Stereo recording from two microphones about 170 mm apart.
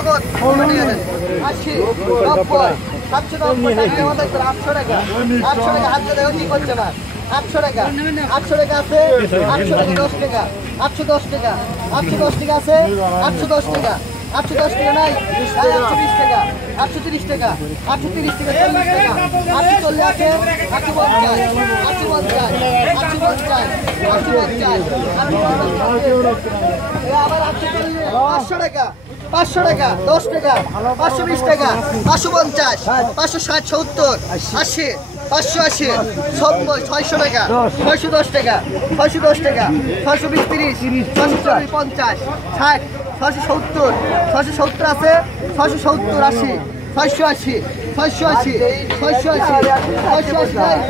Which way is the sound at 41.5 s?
5° right (ahead or behind).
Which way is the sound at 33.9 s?
5° right (ahead or behind).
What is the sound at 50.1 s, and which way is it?
Speech, 20° right (ahead or behind).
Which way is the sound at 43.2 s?
15° right (ahead or behind).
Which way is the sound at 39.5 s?
15° right (ahead or behind).